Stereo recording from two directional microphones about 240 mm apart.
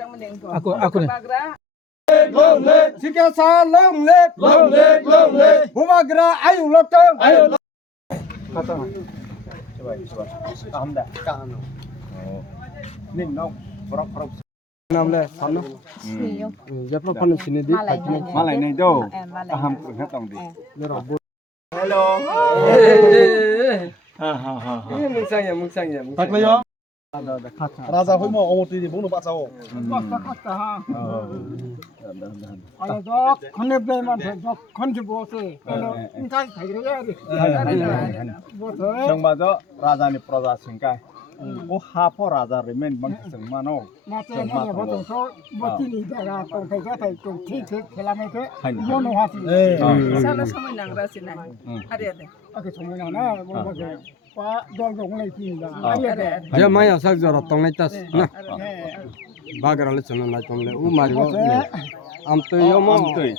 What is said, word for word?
Aku aku nih. Jika salam lek, lek, lek, bumagra ayu lotong, ayu. Kata. Coba, coba. Kaham dah. Kaham. Oh. Nih, no, berok berok. Namanya sana. Jepang panen sini di. Malay nih do. Kaham punya tong di. Hello. Ha ha ha. Ini mungsangnya, mungsangnya. Tak leo. Ada ada kata. Raja hui mau omoti di bung lupa cawo. Kata kata ha. Ayo dok, kone beli mana dok, kone bose. Kalau intai kaya ni. Sang baca raja ni praja singkai. Oh hapo raja remen bang sengmano. Macam ni apa tu so, boti ni jaga tu kerja tu tu ठीक ठीक खेला में के यो no हाथी. Sana sama nang rasi nang. Ada ada. Oke sama nang na, boleh boleh. Pak dol dol mulai tinggal. Ada. Dia maya sak jara tong nai tas. Nah. Bagar le chana nai tong le. U mari bo. Am tu yo mo am tu.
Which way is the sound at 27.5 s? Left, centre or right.
Centre.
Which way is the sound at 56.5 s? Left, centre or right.
Left.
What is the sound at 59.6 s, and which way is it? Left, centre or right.
A man's voice, left.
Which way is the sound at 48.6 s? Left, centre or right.
Centre.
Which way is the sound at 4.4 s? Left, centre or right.
Left.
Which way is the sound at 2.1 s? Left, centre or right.
Left.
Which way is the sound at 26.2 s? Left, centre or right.
Centre.